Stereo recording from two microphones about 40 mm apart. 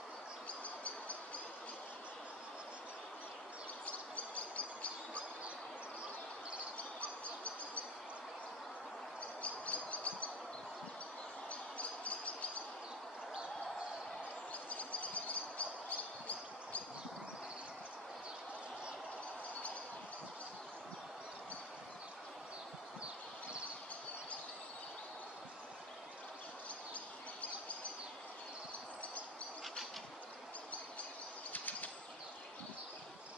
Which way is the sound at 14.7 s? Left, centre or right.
Left.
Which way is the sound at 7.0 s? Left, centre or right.
Left.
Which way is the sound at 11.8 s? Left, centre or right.
Left.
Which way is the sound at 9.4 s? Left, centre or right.
Left.